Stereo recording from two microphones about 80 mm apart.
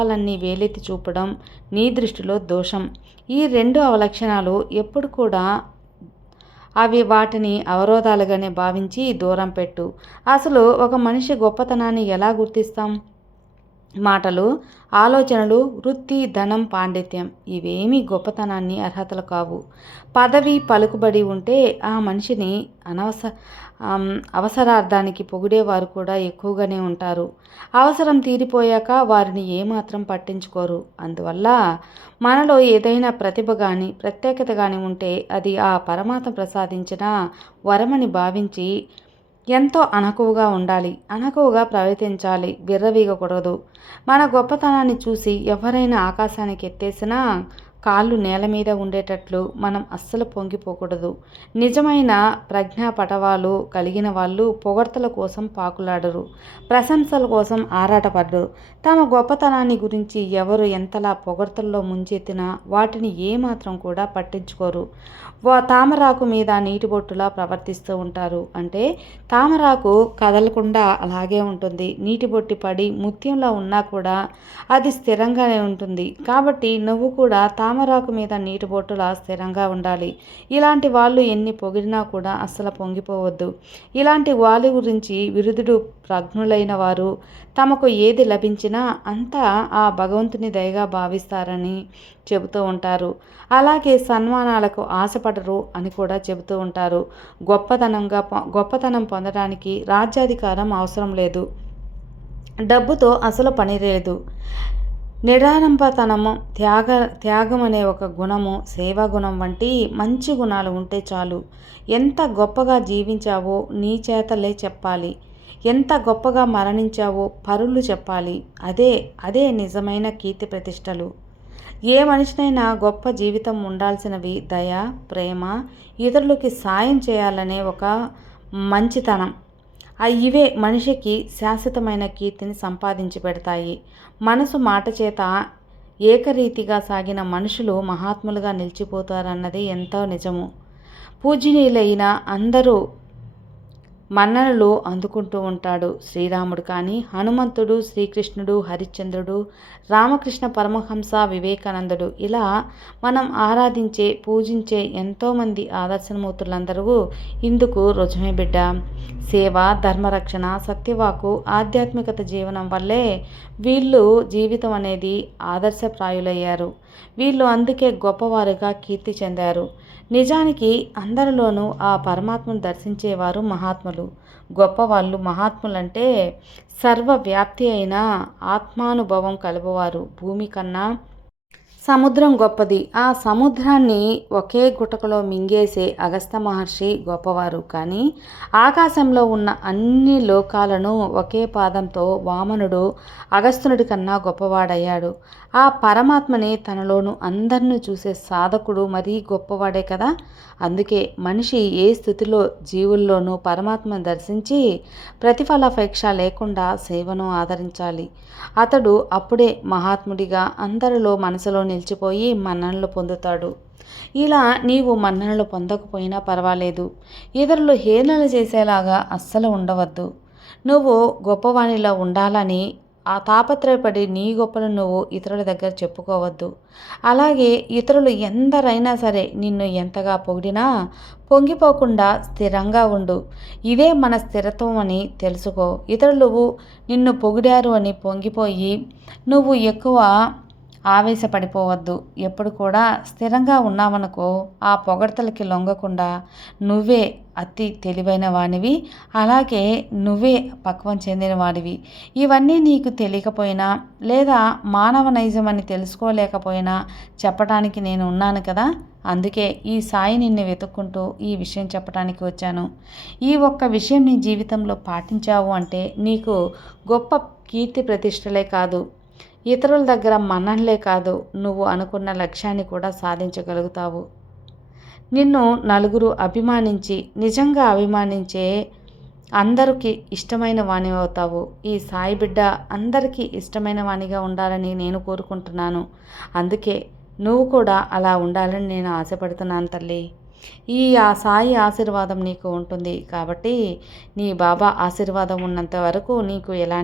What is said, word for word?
లన్నీ వేలెత్తి చూపడం నీ దృష్టిలో దోషం. ఈ రెండు అవలక్షణాలు ఎప్పుడు కూడా అవి వాటిని అవరోధాలుగానే భావించి దూరం పెట్టు. అసలు ఒక మనిషి గొప్పతనాన్ని ఎలా గుర్తిస్తాం? మాటలు, ఆలోచనలు, వృత్తి, ధనం, పాండిత్యం ఇవేమీ గొప్పతనాన్ని అర్హతలు కావు. పదవి, పలుకుబడి ఉంటే ఆ మనిషిని అనవస అవసరార్థానికి పొగిడేవారు కూడా ఎక్కువగానే ఉంటారు. అవసరం తీరిపోయాక వారిని ఏమాత్రం పట్టించుకోరు. అందువల్ల మనలో ఏదైనా ప్రతిభ కానీ ప్రత్యేకత కానీ ఉంటే అది ఆ పరమాత్మ ప్రసాదించిన వరమని భావించి ఎంతో అణకువగా ఉండాలి, అణకువగా ప్రవర్తించాలి, విర్రవీగకూడదు. మన గొప్పతనాన్ని చూసి ఎవరైనా ఆకాశానికి ఎత్తేసినా కాళ్ళు నేల మీద ఉండేటట్లు మనం అస్సలు పొంగిపోకూడదు. నిజమైన ప్రజ్ఞా పటవాలు కలిగిన వాళ్ళు పొగడ్తల కోసం పాకులాడరు, ప్రశంసల కోసం ఆరాటపడరు. తమ గొప్పతనాన్ని గురించి ఎవరు ఎంతలా పొగడ్తల్లో ముంచెత్తినా వాటిని ఏమాత్రం కూడా పట్టించుకోరు. వా తామరాకు మీద నీటి బొట్టులా ప్రవర్తిస్తూ ఉంటారు. అంటే తామరాకు కదలకుండా అలాగే ఉంటుంది. నీటి బొట్టి పడి ముత్యంలా ఉన్నా కూడా అది స్థిరంగానే ఉంటుంది. కాబట్టి నువ్వు కూడా తామరాకు మీద నీటి బొట్టులా స్థిరంగా ఉండాలి. ఇలాంటి వాళ్ళు ఎన్ని పొగిడినా కూడా అస్సలు పొంగిపోవద్దు. ఇలాంటి వాళ్ళ గురించి విరుదుడు ప్రజ్ఞులైన వారు తమకు ఏది లభించినా అంతా ఆ భగవంతుని దయగా భావిస్తారని చెబుతూ ఉంటారు. అలాగే సన్మానాలకు ఆశపడరు అని కూడా చెబుతూ ఉంటారు. గొప్పతనంగా గొప్పతనం పొందడానికి రాజ్యాధికారం అవసరం లేదు, డబ్బుతో అసలు పని లేదు. నిరాడంబరతనము, త్యాగ త్యాగం అనే ఒక గుణము, సేవా గుణం వంటి మంచి గుణాలు ఉంటే చాలు. ఎంత గొప్పగా జీవించావో నీ చేతలే చెప్పాలి, ఎంత గొప్పగా మరణించావో పరులు చెప్పాలి. అదే అదే నిజమైన కీర్తి ప్రతిష్టలు. ఏ మనిషినైనా గొప్ప జీవితం ఉండాల్సినవి దయ, ప్రేమ, ఇతరులకి సాయం చేయాలనే ఒక మంచితనం. ఇవే మనిషికి శాశ్వతమైన కీర్తిని సంపాదించి పెడతాయి. మనసు మాట చేత ఏకరీతిగా సాగిన మనుషులు మహాత్ములుగా నిలిచిపోతారన్నది ఎంతో నిజము. పూజనీయులైన అందరూ మన్ననలు అందుకుంటూ ఉంటాడు. శ్రీరాముడు కానీ, హనుమంతుడు, శ్రీకృష్ణుడు, హరిశ్చంద్రుడు, రామకృష్ణ పరమహంస, వివేకానందుడు ఇలా మనం ఆరాధించే పూజించే ఎంతోమంది ఆదర్శమూర్తులందరూ ఇందుకు రుజుమే బిడ్డ. సేవ, ధర్మరక్షణ, సత్యవాకు, ఆధ్యాత్మికత జీవనం వల్లే వీళ్ళు జీవితం అనేది ఆదర్శప్రాయులయ్యారు. వీళ్ళు అందుకే గొప్పవారుగా కీర్తి చెందారు. నిజానికి అందరిలోనూ ఆ పరమాత్మను దర్శించేవారు మహాత్ములు. గొప్పవాళ్ళు మహాత్ములంటే సర్వవ్యాప్తి అయిన ఆత్మానుభవం కలుపువారు. భూమి కన్నా సముద్రం గొప్పది. ఆ సముద్రాన్ని ఒకే గుటకలో మింగేసే అగస్త్య మహర్షి గొప్పవారు. కానీ ఆకాశంలో ఉన్న అన్ని లోకాలను ఒకే పాదంతో వామనుడు అగస్త్యుడి కన్నా గొప్పవాడయ్యాడు. ఆ పరమాత్మని తనలోను అందరినీ చూసే సాధకుడు మరీ గొప్పవాడే కదా. అందుకే మనిషి ఏ స్థితిలో జీవుల్లోనూ పరమాత్మను దర్శించి ప్రతిఫలాపేక్ష లేకుండా సేవను ఆదరించాలి. అతడు అప్పుడే మహాత్ముడిగా అందరిలో మనసులో నిలిచిపోయి మన్ననలు పొందుతాడు. ఇలా నీవు మన్ననలు పొందకపోయినా పర్వాలేదు. ఇతరులు హేళన చేసేలాగా అస్సలు ఉండవద్దు. నువ్వు గొప్పవాణిలో ఉండాలని ఆ తాపత్రయపడి నీ గొప్పలు నువ్వు ఇతరుల దగ్గర చెప్పుకోవద్దు. అలాగే ఇతరులు ఎందరైనా సరే నిన్ను ఎంతగా పొగిడినా పొంగిపోకుండా స్థిరంగా ఉండు. ఇదే మన స్థిరత్వం అని తెలుసుకో. ఇతరులు నిన్ను పొగిడారు అని పొంగిపోయి నువ్వు ఎక్కువ ఆవేశపడిపోవద్దు. ఎప్పుడు కూడా స్థిరంగా ఉన్నావనుకో, ఆ పొగడ్తలకి లొంగకుండా నువ్వే అతి తెలివైన వాడివి, అలాగే నువ్వే పక్వం చెందిన వాడివి. ఇవన్నీ నీకు తెలియకపోయినా లేదా మానవ నైజం అని తెలుసుకోలేకపోయినా చెప్పడానికి నేను ఉన్నాను కదా. అందుకే ఈ సాయి నిన్ను వెతుక్కుంటూ ఈ విషయం చెప్పడానికి వచ్చాను. ఈ ఒక్క విషయం నీ జీవితంలో పాటించావు అంటే నీకు గొప్ప కీర్తి ప్రతిష్టలే కాదు, ఇతరుల దగ్గర మన్ననలే కాదు, నువ్వు అనుకున్న లక్ష్యాన్ని కూడా సాధించగలుగుతావు. నిన్ను నలుగురు అభిమానించి నిజంగా అభిమానించే అందరికీ ఇష్టమైన వాణి అవుతావు. ఈ సాయి బిడ్డ అందరికీ ఇష్టమైన వాణిగా ఉండాలని నేను కోరుకుంటున్నాను. అందుకే నువ్వు కూడా అలా ఉండాలని నేను ఆశపడుతున్నాను తల్లి. ఈ ఆ సాయి ఆశీర్వాదం నీకు ఉంటుంది కాబట్టి నీ బాబా ఆశీర్వాదం ఉన్నంత వరకు నీకు ఎలా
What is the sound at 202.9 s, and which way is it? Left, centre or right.
A woman's voice, left.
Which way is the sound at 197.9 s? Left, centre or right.
Left.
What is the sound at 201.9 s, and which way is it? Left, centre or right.
Speech, centre.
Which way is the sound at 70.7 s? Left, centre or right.
Right.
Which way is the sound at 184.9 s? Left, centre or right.
Left.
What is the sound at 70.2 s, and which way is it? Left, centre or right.
A woman's voice, right.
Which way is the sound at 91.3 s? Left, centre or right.
Centre.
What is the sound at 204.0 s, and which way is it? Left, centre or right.
A woman's voice, centre.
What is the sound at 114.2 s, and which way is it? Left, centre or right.
A woman's voice, right.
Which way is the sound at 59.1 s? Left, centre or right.
Right.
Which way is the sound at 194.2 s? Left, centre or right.
Centre.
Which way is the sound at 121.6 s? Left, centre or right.
Right.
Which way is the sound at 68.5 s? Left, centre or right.
Centre.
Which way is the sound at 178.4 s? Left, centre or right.
Centre.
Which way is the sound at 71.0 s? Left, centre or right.
Right.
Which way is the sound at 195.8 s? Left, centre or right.
Left.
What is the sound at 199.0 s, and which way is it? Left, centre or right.
A woman's voice, centre.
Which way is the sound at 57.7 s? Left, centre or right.
Right.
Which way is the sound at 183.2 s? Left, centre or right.
Left.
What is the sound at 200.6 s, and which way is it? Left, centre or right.
Speech, left.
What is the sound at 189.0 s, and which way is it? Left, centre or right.
A woman's voice, left.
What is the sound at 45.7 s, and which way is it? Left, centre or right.
A woman's voice, centre.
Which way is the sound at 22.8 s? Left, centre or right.
Centre.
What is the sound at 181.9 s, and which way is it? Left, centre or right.
A woman's voice, right.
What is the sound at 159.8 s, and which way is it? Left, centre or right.
A woman's voice, right.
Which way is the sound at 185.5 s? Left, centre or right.
Right.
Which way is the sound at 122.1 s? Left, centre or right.
Right.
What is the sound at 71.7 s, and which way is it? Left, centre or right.
A woman's voice, right.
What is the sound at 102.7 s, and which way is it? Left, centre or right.
A woman's voice, right.